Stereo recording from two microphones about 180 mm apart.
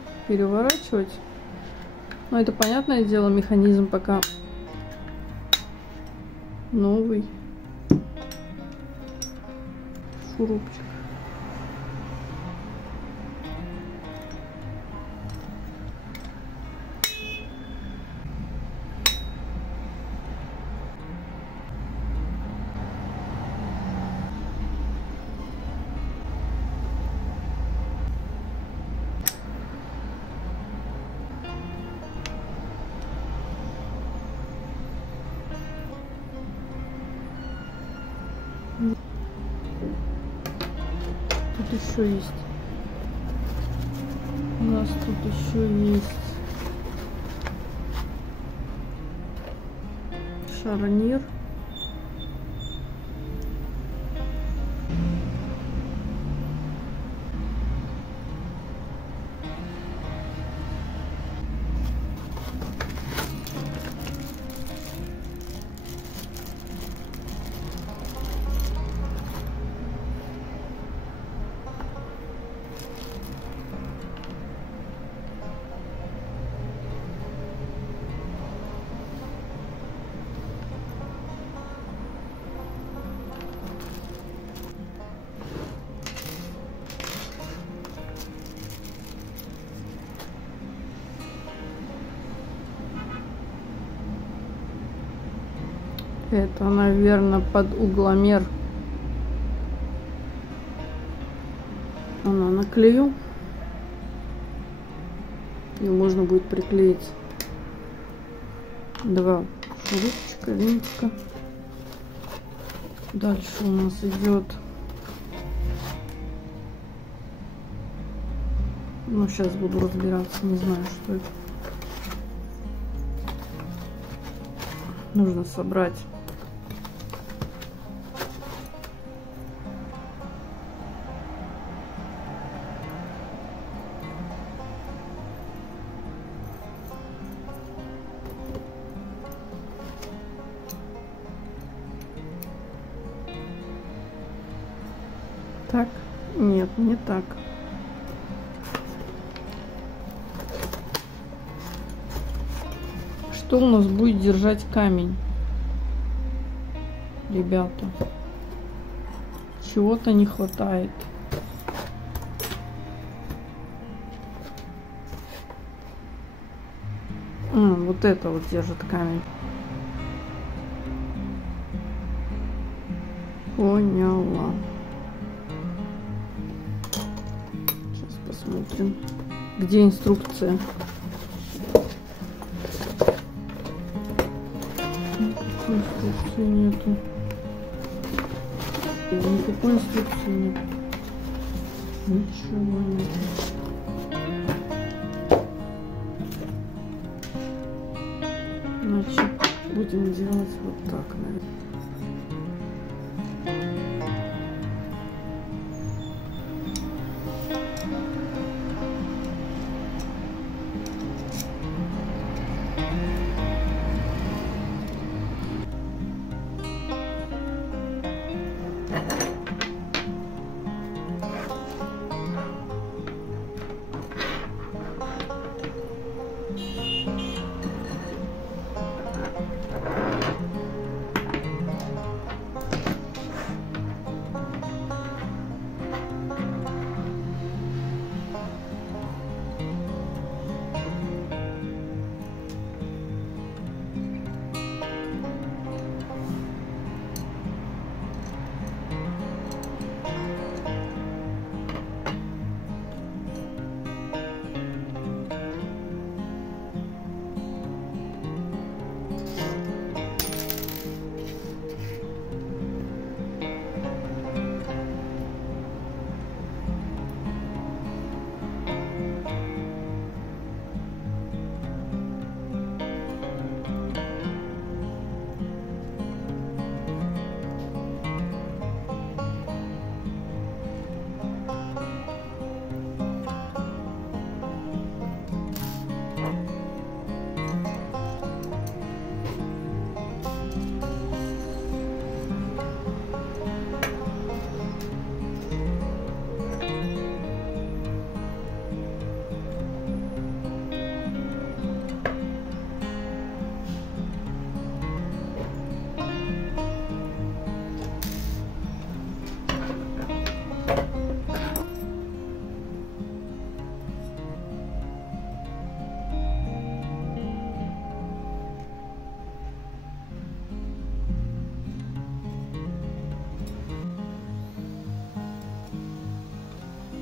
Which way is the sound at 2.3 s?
25° left (ahead or behind).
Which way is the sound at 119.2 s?
15° left (ahead or behind).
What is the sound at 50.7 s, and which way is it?
Speech, 15° left (ahead or behind).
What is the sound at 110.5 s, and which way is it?
Speech, 20° left (ahead or behind).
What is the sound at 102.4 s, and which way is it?
Speech, 15° left (ahead or behind).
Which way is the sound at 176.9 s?
15° left (ahead or behind).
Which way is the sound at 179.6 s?
20° left (ahead or behind).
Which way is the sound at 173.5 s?
20° left (ahead or behind).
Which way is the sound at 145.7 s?
15° left (ahead or behind).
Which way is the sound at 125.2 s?
10° left (ahead or behind).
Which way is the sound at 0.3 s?
20° left (ahead or behind).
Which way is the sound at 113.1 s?
30° left (ahead or behind).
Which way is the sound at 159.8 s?
25° left (ahead or behind).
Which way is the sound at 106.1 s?
20° left (ahead or behind).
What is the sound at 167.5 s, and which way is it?
Speech, 25° left (ahead or behind).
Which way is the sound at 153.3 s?
25° left (ahead or behind).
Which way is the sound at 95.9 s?
20° left (ahead or behind).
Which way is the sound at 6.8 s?
25° left (ahead or behind).